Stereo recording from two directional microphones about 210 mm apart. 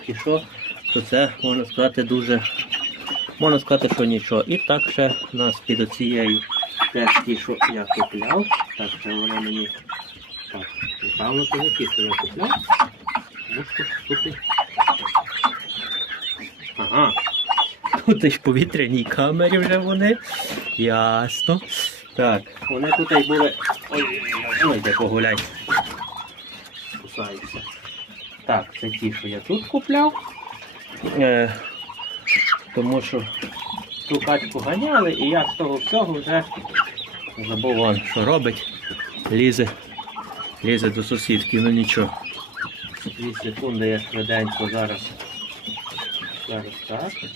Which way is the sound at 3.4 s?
25° right (ahead or behind).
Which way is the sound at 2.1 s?
20° right (ahead or behind).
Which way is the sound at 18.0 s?
45° right (ahead or behind).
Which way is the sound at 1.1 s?
35° right (ahead or behind).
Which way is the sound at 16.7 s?
40° right (ahead or behind).